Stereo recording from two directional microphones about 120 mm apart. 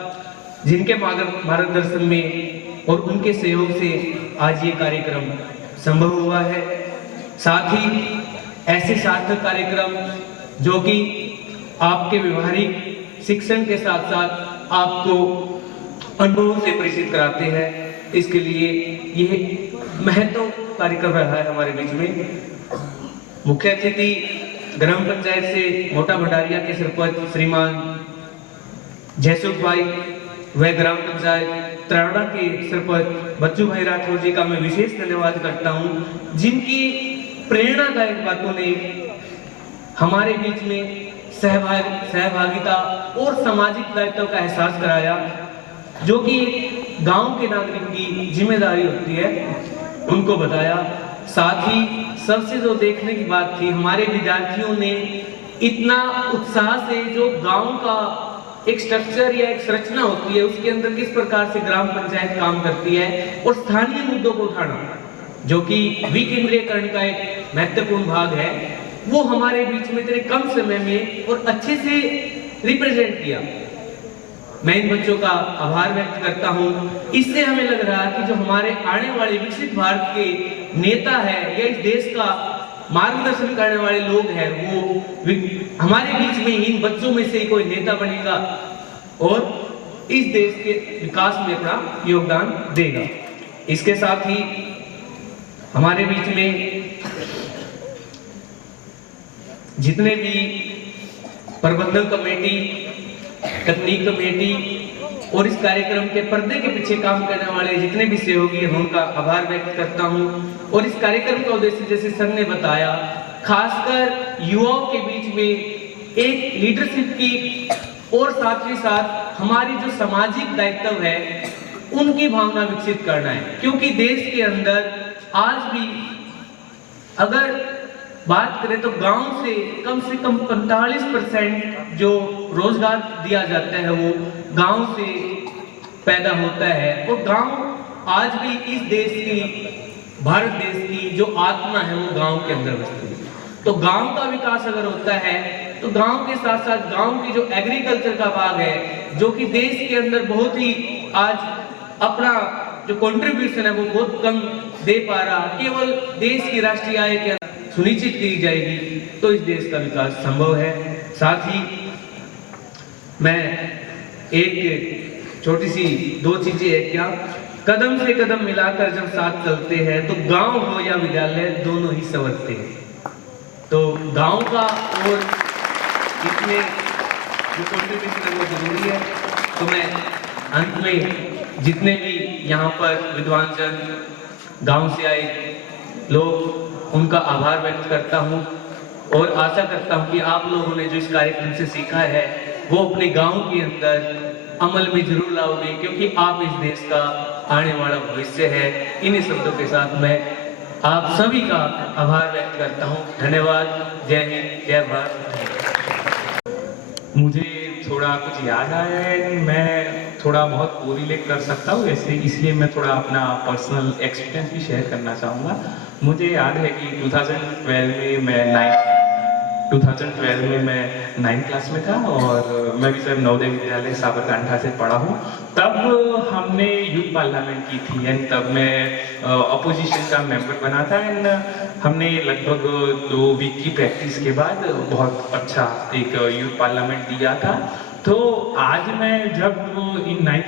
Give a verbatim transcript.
जिनके मार्गदर्शन में और उनके सहयोग से आज ये कार्यक्रम संभव हुआ है। साथ ही ऐसे सार्थक कार्यक्रम जो कि आपके व्यवहारिक शिक्षण के साथ साथ आपको अनुभव से परिचित कराते हैं, इसके लिए यह महत्व कार्यक्रम रहा है हमारे बीच में। मुख्य अतिथि ग्राम पंचायत से मोटा भंडारिया के सरपंच श्रीमान जयसुख भाई व ग्राम पंचायत त्राड़ा के सरपंच बच्चू भाई राठौर जी का मैं विशेष धन्यवाद करता हूं, जिनकी प्रेरणादायक बातों ने हमारे बीच में सहभाग सहभागिता और सामाजिक दायित्व का एहसास कराया, जो कि गांव के नागरिक की जिम्मेदारी होती है, उनको बताया। साथ ही सबसे जो देखने की बात थी, हमारे विद्यार्थियों ने इतना उत्साह से जो गांव का एक स्ट्रक्चर या एक संरचना होती है उसके अंदर किस प्रकार से ग्राम पंचायत काम करती है और स्थानीय मुद्दों को उठाना, जो कि विकेंद्रीयकरण का एक महत्वपूर्ण भाग है, वो हमारे बीच में इतने कम समय में और अच्छे से रिप्रेजेंट किया। मैं इन बच्चों का आभार व्यक्त करता हूं। इससे हमें लग रहा है कि जो हमारे आने वाले विकसित भारत के नेता है या इस देश का मार्गदर्शन करने वाले लोग हैं, वो हमारे बीच में इन बच्चों में से कोई नेता बनेगा और इस देश के विकास में अपना योगदान देगा। इसके साथ ही हमारे बीच में जितने भी प्रबंधन कमेटी, तकनीक कमेटी और इस कार्यक्रम के पर्दे के पीछे काम करने वाले जितने भी सहयोगी हैं, उनका आभार व्यक्त करता हूं। और इस कार्यक्रम का उद्देश्य, जैसे सर ने बताया, खासकर युवाओं के बीच में एक लीडरशिप की और साथ ही साथ हमारी जो सामाजिक दायित्व है उनकी भावना विकसित करना है। क्योंकि देश के अंदर आज भी अगर बात करें तो गांव से कम से कम पैंतालीस परसेंट जो रोजगार दिया जाता है वो गांव से पैदा होता है। और गांव आज भी इस देश की, भारत देश की जो आत्मा है वो गांव के अंदर बसती है। तो गांव का विकास अगर होता है तो गांव के साथ साथ गांव की जो एग्रीकल्चर का भाग है, जो कि देश के अंदर बहुत ही आज अपना जो कंट्रीब्यूशन है वो बहुत कम दे पा रहा, केवल देश की राष्ट्रीय आय के सुनिश्चित की जाएगी तो इस देश का विकास संभव है। साथ ही मैं एक छोटी सी दो चीजें है क्या, कदम से कदम मिलाकर जब साथ चलते हैं तो गांव हो या विद्यालय दोनों ही संवरते हैं। तो गांव का और इसमें जो कंट्रीब्यूशन है वो जरूरी है। तो मैं अंत में जितने भी यहाँ पर विद्वान जन, गांव से आए लोग, उनका आभार व्यक्त करता हूं और आशा करता हूं कि आप लोगों ने जो इस कार्यक्रम से सीखा है वो अपने गांव के अंदर अमल में जरूर लाओगे, क्योंकि आप इस देश का आने वाला भविष्य है। इन्हीं शब्दों के साथ मैं आप सभी का आभार व्यक्त करता हूं। धन्यवाद। जय हिंद, जय भारत। मुझे थोड़ा कुछ याद आया है, मैं थोड़ा बहुत कोरिलेट कर सकता हूँ ऐसे, इसलिए मैं थोड़ा अपना पर्सनल एक्सपीरियंस भी शेयर करना चाहूँगा। मुझे याद है कि दो हज़ार बारह में मैं नाइन्थ दो हज़ार बारह में मैं नाइन्थ क्लास में था और मैं भी सर नवोदय विद्यालय साबरकांठा से पढ़ा हूँ। तब हमने यूथ पार्लियामेंट की थी एंड तब मैं अपोजिशन का मेंबर बना था एंड हमने लगभग दो वीक की प्रैक्टिस के बाद बहुत अच्छा एक यूथ पार्लियामेंट दिया था। तो आज मैं जब इन नाइन्थ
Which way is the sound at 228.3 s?
25° left (ahead or behind).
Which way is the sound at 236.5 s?
25° left (ahead or behind).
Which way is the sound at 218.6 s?
20° left (ahead or behind).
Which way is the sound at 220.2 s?
25° left (ahead or behind).